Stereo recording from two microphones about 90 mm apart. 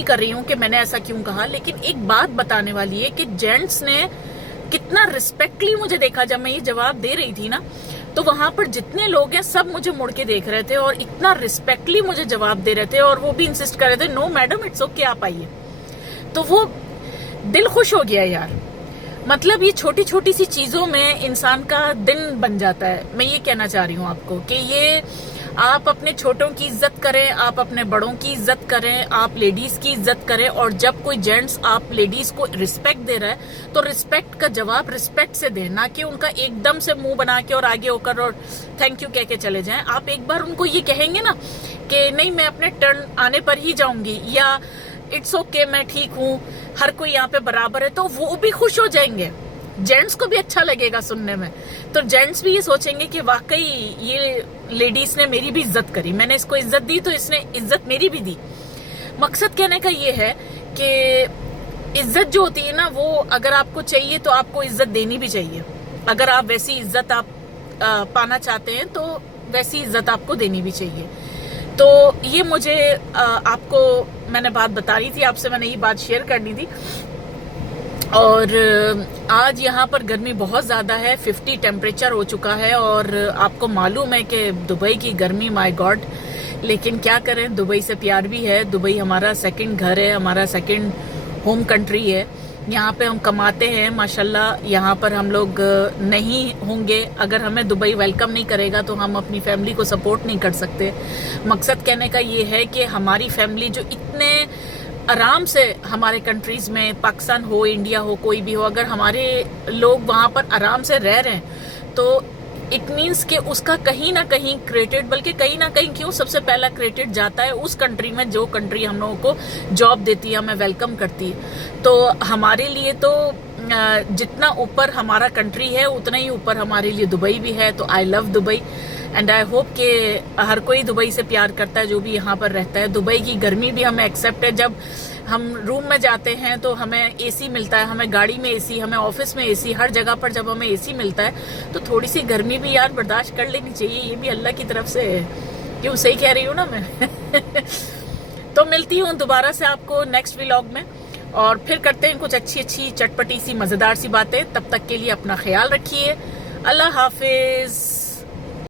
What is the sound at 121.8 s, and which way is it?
Music, 45° left (ahead or behind).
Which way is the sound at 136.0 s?
45° left (ahead or behind).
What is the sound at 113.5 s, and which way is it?
A woman's voice, 45° left (ahead or behind).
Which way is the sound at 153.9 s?
45° left (ahead or behind).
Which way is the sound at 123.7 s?
40° left (ahead or behind).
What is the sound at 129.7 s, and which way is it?
A woman's voice, 45° left (ahead or behind).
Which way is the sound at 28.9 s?
45° left (ahead or behind).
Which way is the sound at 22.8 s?
40° left (ahead or behind).